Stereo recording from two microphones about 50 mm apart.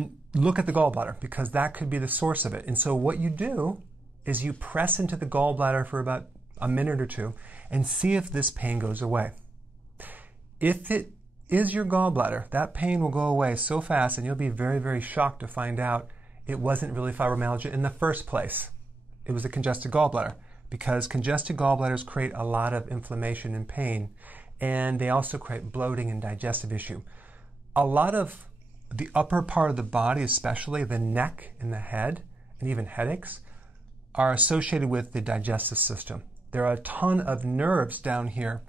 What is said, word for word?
look at the gallbladder, because that could be the source of it. And so what you do is you press into the gallbladder for about a minute or two and see if this pain goes away. If it is your gallbladder, that pain will go away so fast, and you'll be very, very shocked to find out it wasn't really fibromyalgia in the first place. It was a congested gallbladder, because congested gallbladders create a lot of inflammation and pain, and they also create bloating and digestive issue. A lot of the upper part of the body, especially the neck and the head, and even headaches, are associated with the digestive system. There are a ton of nerves down here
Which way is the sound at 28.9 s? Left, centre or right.
Right.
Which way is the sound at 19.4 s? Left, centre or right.
Right.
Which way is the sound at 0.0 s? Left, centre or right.
Right.